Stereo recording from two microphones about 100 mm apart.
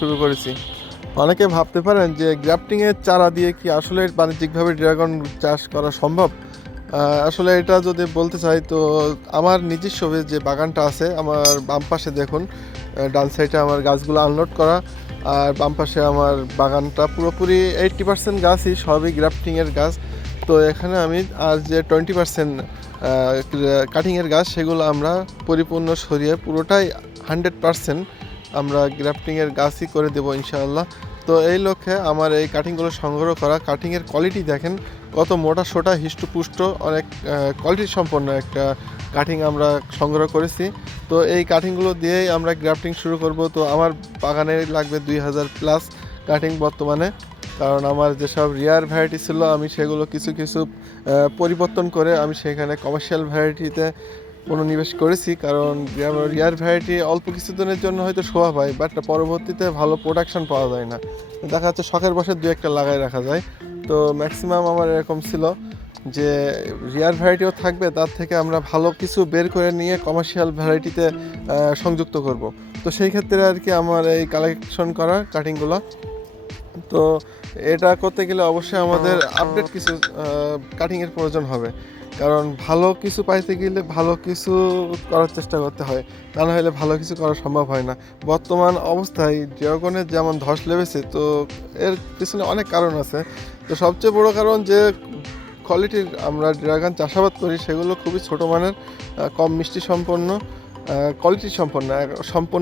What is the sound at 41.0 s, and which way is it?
Speech, 15° right (ahead or behind).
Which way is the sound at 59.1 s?
20° right (ahead or behind).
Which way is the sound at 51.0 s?
25° right (ahead or behind).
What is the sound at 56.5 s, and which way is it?
Speech, 5° right (ahead or behind).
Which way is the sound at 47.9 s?
10° right (ahead or behind).